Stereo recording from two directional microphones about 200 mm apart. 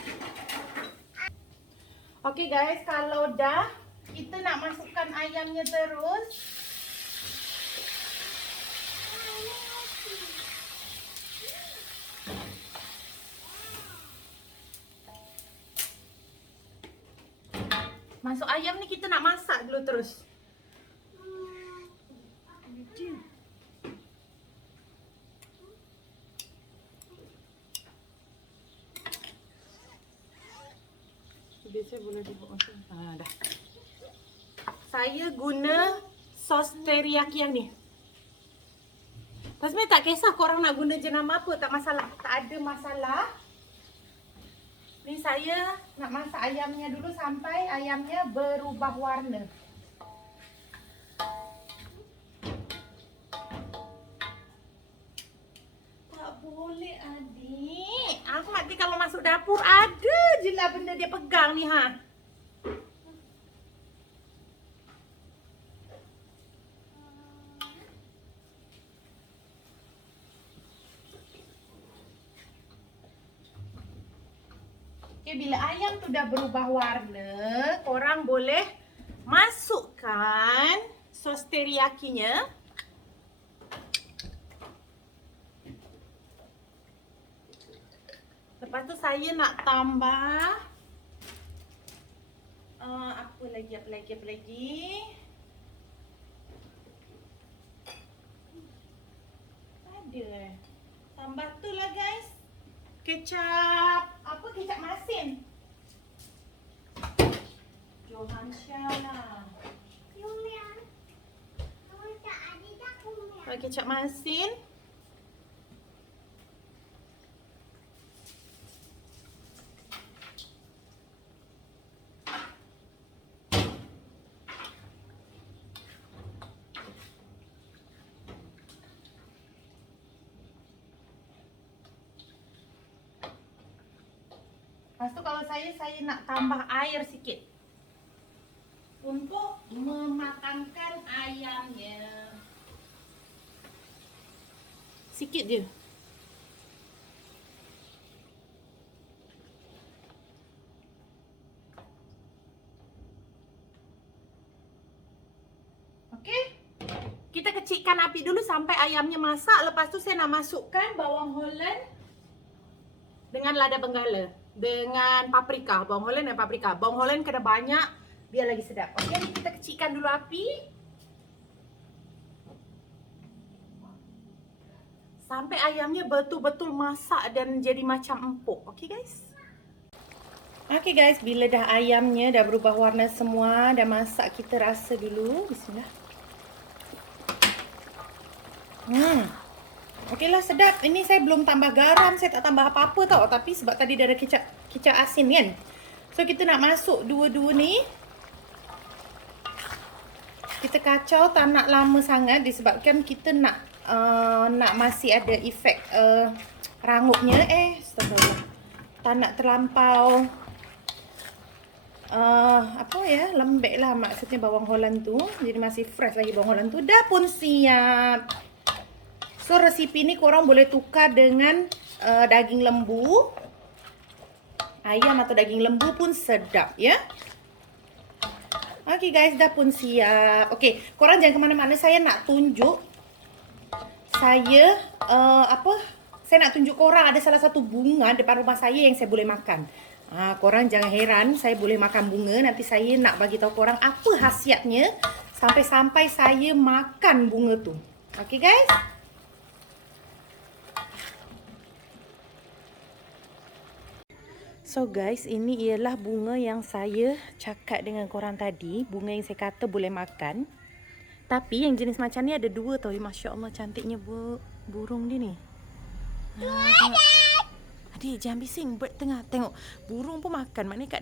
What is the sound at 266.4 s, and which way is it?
A child's voice, 20° left (ahead or behind).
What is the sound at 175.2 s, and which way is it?
A woman's voice, 10° left (ahead or behind).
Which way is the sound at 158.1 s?
15° left (ahead or behind).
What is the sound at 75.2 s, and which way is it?
A woman's voice, centre (ahead or behind).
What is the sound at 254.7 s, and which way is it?
A woman's voice, centre (ahead or behind).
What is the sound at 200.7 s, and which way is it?
A woman's voice, 35° right (ahead or behind).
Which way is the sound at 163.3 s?
15° left (ahead or behind).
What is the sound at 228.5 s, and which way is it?
Speech, 35° right (ahead or behind).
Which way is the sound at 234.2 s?
40° right (ahead or behind).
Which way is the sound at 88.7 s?
10° left (ahead or behind).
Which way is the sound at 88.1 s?
5° right (ahead or behind).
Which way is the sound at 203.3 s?
35° right (ahead or behind).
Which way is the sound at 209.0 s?
30° right (ahead or behind).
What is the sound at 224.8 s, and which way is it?
A woman's voice, 40° right (ahead or behind).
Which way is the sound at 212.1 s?
35° right (ahead or behind).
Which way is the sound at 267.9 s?
Centre (ahead or behind).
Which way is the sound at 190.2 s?
35° right (ahead or behind).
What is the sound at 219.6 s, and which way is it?
A woman's voice, 35° right (ahead or behind).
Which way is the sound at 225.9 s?
35° right (ahead or behind).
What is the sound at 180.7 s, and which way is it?
A woman's voice, 40° right (ahead or behind).